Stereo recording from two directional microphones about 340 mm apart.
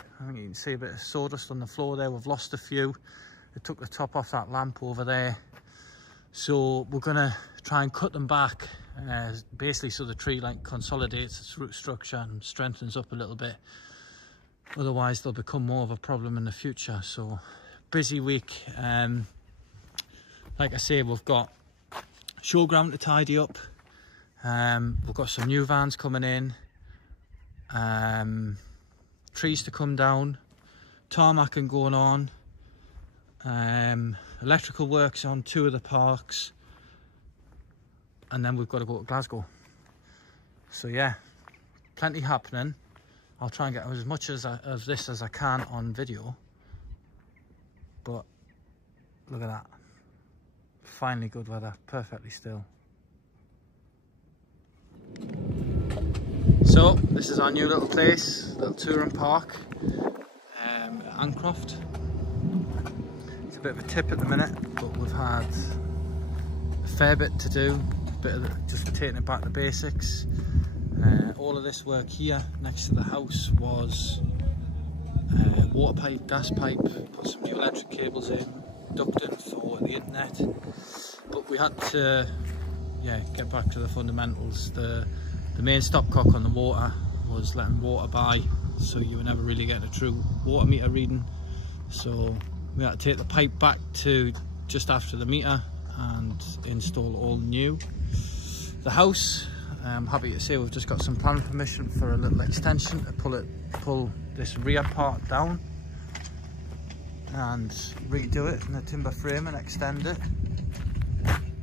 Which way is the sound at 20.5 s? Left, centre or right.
Centre.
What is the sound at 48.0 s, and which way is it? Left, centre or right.
Speech, centre.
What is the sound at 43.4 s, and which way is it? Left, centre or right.
Speech, centre.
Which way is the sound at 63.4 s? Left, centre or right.
Centre.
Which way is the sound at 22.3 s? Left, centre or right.
Centre.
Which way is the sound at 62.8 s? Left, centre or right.
Centre.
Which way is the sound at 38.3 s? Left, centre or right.
Centre.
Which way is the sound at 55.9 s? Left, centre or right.
Centre.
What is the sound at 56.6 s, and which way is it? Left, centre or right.
Speech, centre.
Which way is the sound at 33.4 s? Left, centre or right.
Centre.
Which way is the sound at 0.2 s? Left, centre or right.
Centre.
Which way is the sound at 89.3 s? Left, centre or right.
Centre.